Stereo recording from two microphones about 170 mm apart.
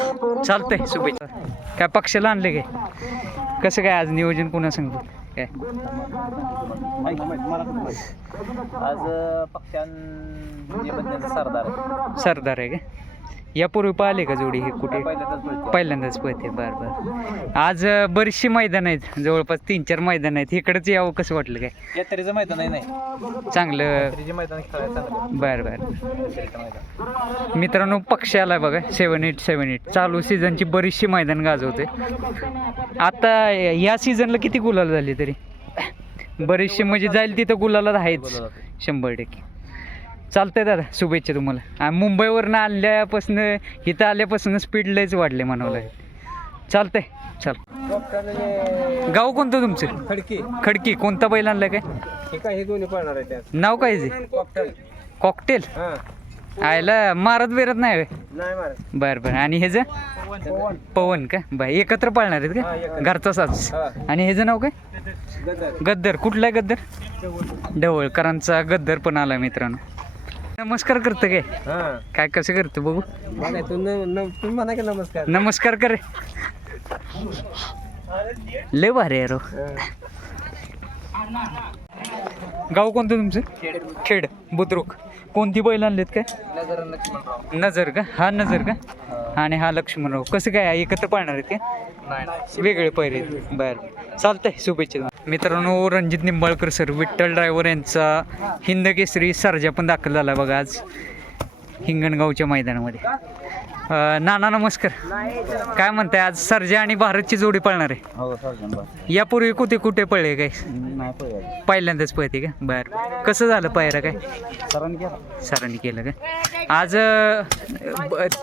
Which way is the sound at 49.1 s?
10° left (ahead or behind).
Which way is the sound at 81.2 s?
45° left (ahead or behind).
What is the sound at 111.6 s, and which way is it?
Speech, 10° left (ahead or behind).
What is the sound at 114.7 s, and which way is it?
Speech, 30° right (ahead or behind).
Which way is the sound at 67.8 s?
10° left (ahead or behind).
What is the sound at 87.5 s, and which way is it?
A man's voice, 10° left (ahead or behind).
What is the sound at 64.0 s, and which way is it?
Speech, 25° left (ahead or behind).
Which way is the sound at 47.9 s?
25° left (ahead or behind).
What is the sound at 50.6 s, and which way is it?
Speech, 10° left (ahead or behind).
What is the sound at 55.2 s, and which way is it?
Speech, 5° left (ahead or behind).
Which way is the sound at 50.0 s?
25° left (ahead or behind).